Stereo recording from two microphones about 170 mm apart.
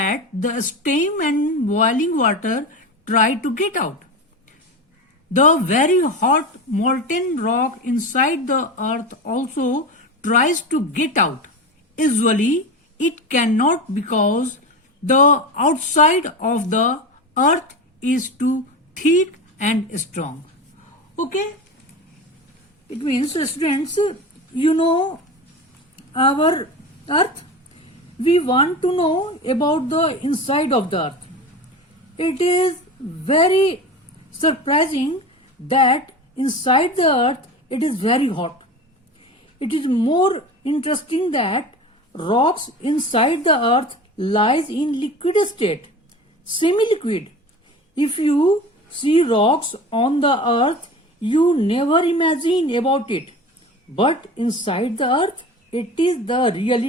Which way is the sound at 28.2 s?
35° left (ahead or behind).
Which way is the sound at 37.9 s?
35° left (ahead or behind).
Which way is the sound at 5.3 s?
45° left (ahead or behind).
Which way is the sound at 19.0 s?
50° left (ahead or behind).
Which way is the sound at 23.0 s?
30° left (ahead or behind).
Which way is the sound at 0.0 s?
50° left (ahead or behind).